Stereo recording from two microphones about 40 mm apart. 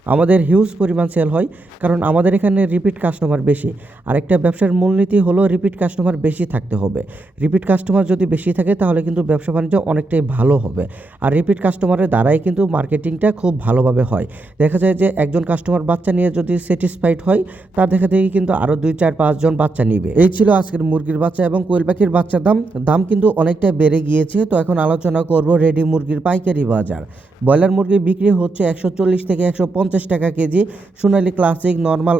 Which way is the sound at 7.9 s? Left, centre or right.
Right.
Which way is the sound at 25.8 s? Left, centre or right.
Right.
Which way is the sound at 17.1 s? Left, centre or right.
Right.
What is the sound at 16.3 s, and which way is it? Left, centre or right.
Speech, right.